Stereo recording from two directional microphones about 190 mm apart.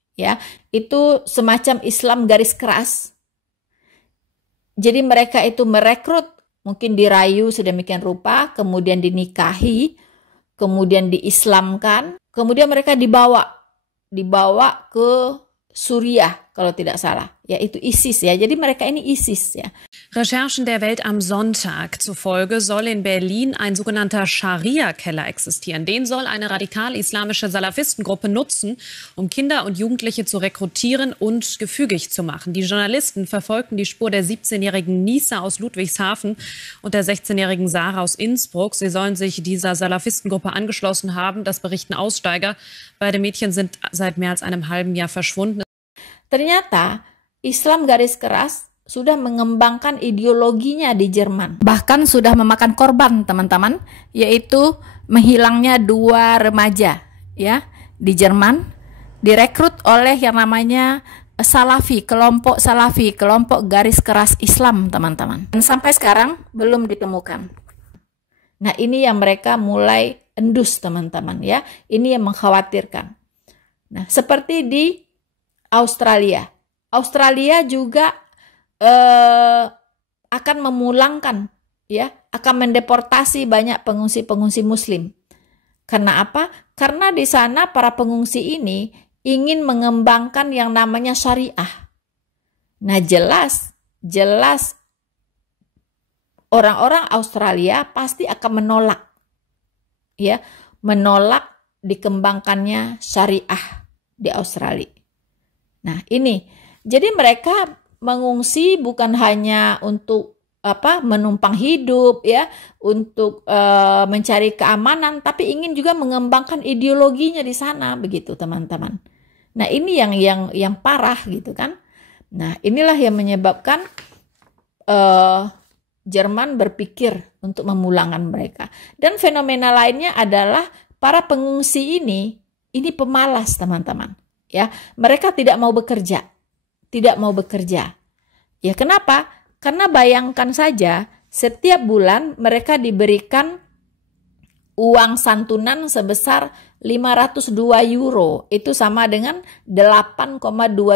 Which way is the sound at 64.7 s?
50° left (ahead or behind).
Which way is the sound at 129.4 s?
40° left (ahead or behind).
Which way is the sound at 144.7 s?
40° left (ahead or behind).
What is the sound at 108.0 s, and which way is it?
Speech, 35° left (ahead or behind).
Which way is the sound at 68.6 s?
40° left (ahead or behind).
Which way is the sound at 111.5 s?
35° left (ahead or behind).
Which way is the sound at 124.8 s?
40° left (ahead or behind).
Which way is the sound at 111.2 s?
25° left (ahead or behind).